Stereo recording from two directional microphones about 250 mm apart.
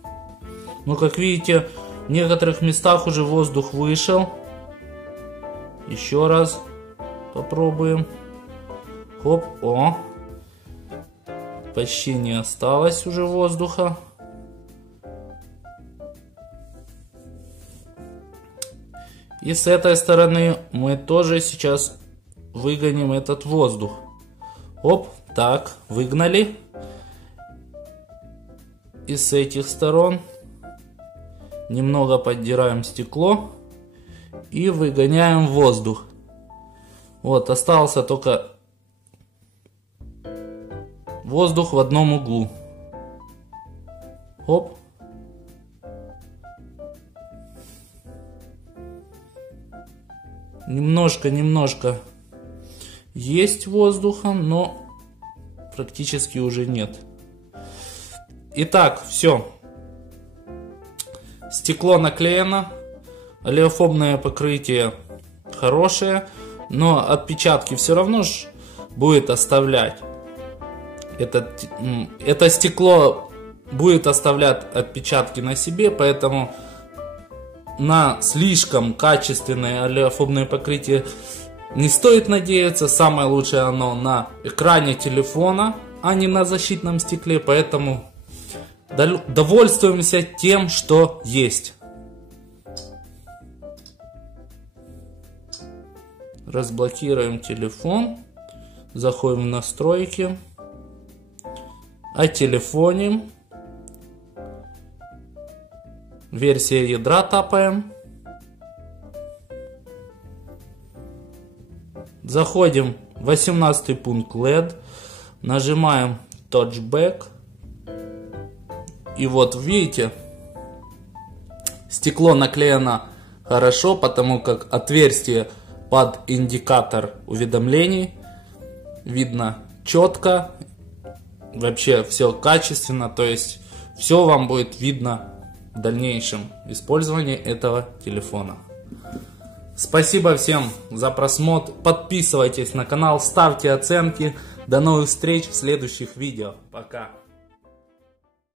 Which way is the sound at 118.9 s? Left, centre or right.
Right.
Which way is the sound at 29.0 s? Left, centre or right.
Right.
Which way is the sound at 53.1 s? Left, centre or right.
Right.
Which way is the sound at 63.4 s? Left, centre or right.
Right.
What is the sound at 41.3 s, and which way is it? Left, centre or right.
Speech, right.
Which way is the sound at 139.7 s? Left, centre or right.
Centre.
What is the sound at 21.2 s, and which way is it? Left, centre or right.
Speech, right.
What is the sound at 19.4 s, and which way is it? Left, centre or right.
Speech, right.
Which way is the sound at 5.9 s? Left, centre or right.
Right.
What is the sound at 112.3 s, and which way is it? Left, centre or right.
Speech, right.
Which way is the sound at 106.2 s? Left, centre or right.
Right.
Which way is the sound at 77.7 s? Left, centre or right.
Centre.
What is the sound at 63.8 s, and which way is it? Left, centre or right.
Speech, right.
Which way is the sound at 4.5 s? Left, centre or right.
Centre.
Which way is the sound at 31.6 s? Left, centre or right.
Right.